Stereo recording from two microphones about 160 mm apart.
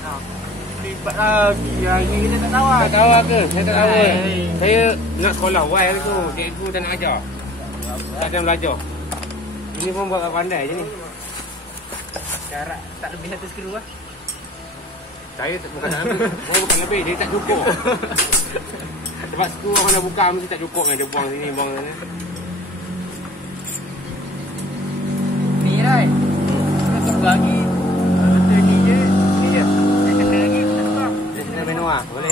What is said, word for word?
Lipat lagi. Hari ni kita tak tawar. Tak tawar ke? Saya tak tawar. Saya nak sekolah Y tu. Cikgu tak nak ajar. Tak ada belajar. Ini pun buat kat pandai je ni. Syarat tak lebih satu skru lah. Saya bukan tak lebih. Oh, bukan lebih. Dia tak cukup. Sebab skru orang dah buka mesti tak cukup kan. Dia buang sini, buang sana. Ni right. Kita tukar lagi. Betul ni je. Ni je. Dia kena lagi. Dia kena manual. Boleh.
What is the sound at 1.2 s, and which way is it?
Speech, 10° right (ahead or behind).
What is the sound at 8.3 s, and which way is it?
Speech, 50° left (ahead or behind).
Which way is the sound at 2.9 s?
40° left (ahead or behind).